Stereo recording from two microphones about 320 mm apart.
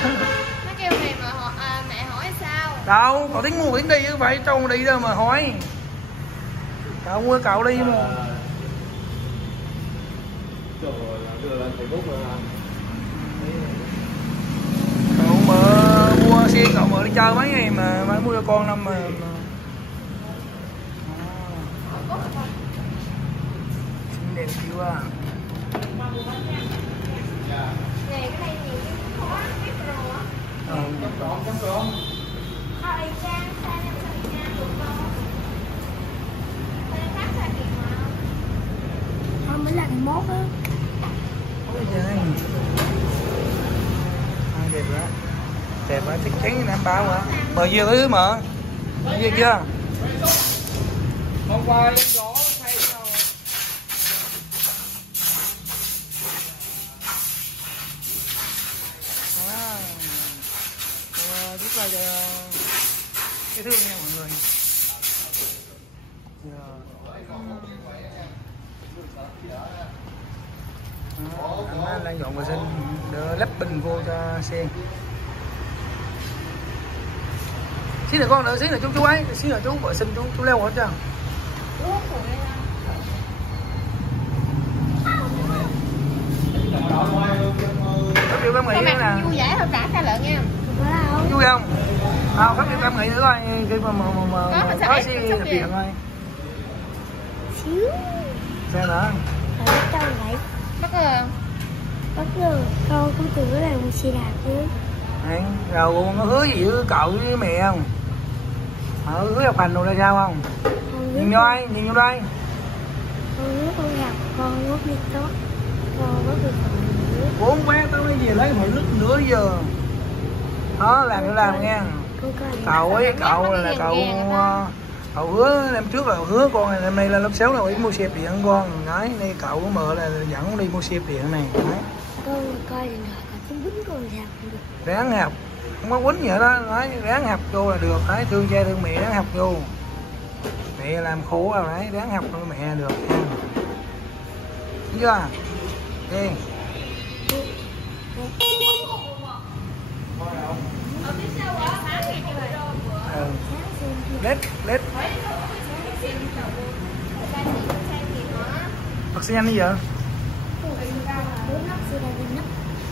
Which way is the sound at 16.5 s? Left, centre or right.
Centre.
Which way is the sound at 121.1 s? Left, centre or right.
Centre.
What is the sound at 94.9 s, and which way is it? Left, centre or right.
Speech, centre.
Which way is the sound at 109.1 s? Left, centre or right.
Centre.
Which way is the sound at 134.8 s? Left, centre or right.
Centre.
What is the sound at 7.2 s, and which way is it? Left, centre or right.
Speech, centre.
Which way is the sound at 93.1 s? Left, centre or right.
Centre.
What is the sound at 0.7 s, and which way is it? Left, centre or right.
Music, centre.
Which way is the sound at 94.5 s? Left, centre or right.
Left.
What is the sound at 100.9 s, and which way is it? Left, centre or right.
Speech, left.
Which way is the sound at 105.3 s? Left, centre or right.
Centre.